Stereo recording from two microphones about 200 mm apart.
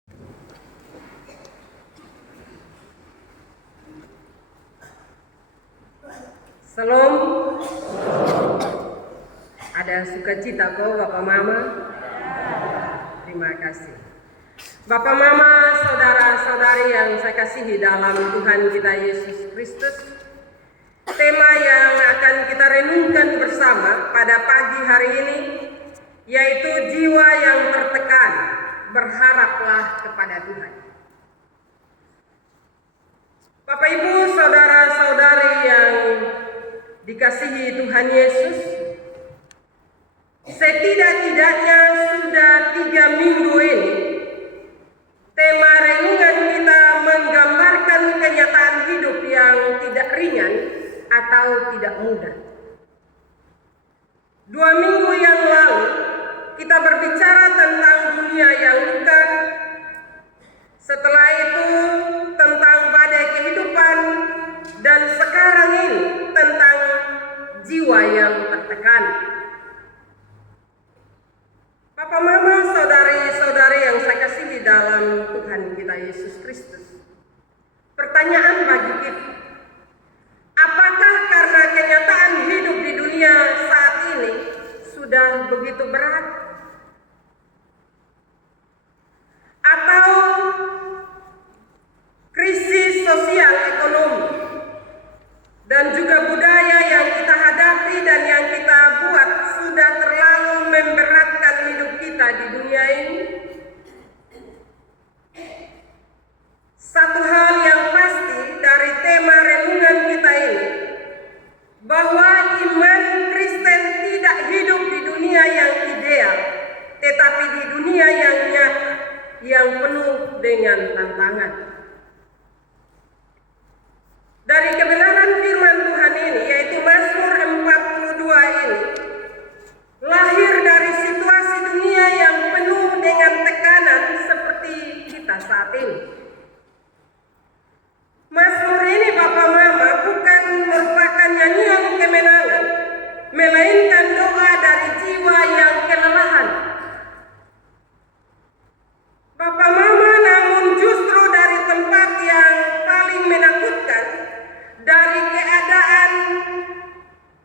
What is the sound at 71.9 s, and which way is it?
A man's voice, 50° left (ahead or behind).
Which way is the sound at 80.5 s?
45° left (ahead or behind).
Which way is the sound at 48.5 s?
45° left (ahead or behind).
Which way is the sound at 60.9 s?
45° left (ahead or behind).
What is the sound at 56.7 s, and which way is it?
Speech, 45° left (ahead or behind).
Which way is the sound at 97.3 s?
45° left (ahead or behind).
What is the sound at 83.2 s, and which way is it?
A woman's voice, 45° left (ahead or behind).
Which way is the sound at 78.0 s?
50° left (ahead or behind).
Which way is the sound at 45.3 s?
45° left (ahead or behind).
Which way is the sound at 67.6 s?
45° left (ahead or behind).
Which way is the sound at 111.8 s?
45° left (ahead or behind).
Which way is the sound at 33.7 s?
45° left (ahead or behind).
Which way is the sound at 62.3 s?
45° left (ahead or behind).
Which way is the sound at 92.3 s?
50° left (ahead or behind).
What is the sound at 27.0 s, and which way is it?
A man's voice, 45° left (ahead or behind).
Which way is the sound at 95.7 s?
45° left (ahead or behind).